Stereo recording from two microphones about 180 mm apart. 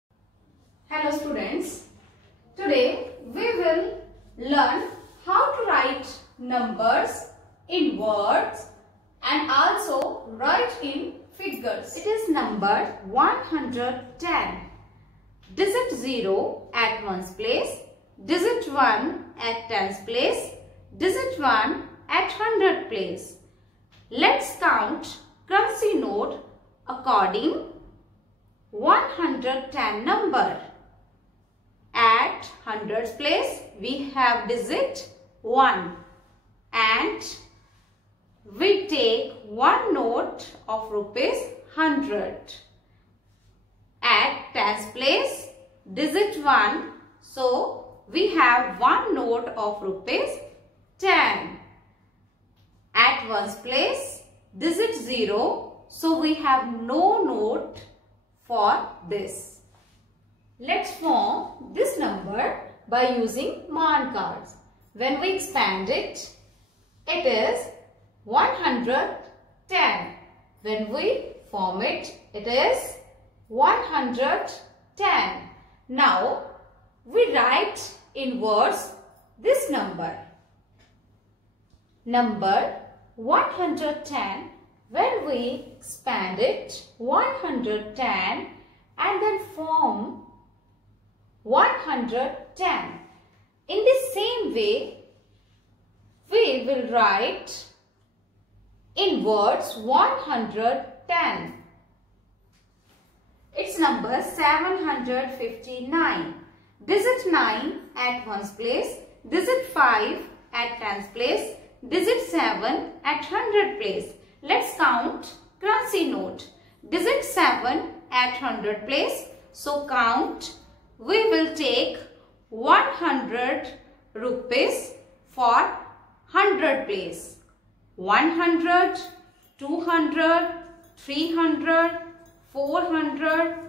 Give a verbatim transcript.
Hello students, today we will learn how to write numbers in words and also write in figures. It is number one hundred ten. Digit zero at ones place, digit one at tens place, digit one at hundred place. Let's count currency note according one hundred ten number. At hundreds place we have digit one and we take one note of rupees one hundred. At tens place digit one, so we have one note of rupees ten. At ones place digit zero, so we have no note for this. Let's form this number by using Marn cards. When we expand it, it is one hundred ten. When we form it, it is one hundred ten. Now, we write in words this number. Number one hundred ten, when we expand it, one hundred ten and then form one hundred ten. In the same way, we will write in words one hundred ten. Its number seven hundred fifty-nine. Digit nine at ones place, digit five at tens place, digit seven at hundred place. Let's count currency note. Digit seven at hundred place. So count. We will take one hundred rupees for hundred place. one hundred, two hundred, three hundred, four hundred,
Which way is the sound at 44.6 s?
Centre (ahead or behind).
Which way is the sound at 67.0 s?
25° right (ahead or behind).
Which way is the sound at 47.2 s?
10° right (ahead or behind).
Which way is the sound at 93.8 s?
35° right (ahead or behind).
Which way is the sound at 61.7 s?
40° right (ahead or behind).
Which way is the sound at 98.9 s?
25° right (ahead or behind).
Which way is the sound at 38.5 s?
10° left (ahead or behind).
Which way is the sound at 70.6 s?
25° right (ahead or behind).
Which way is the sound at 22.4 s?
Centre (ahead or behind).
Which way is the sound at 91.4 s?
25° right (ahead or behind).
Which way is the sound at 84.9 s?
25° right (ahead or behind).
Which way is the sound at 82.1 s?
35° right (ahead or behind).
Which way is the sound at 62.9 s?
30° right (ahead or behind).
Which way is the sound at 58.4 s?
10° right (ahead or behind).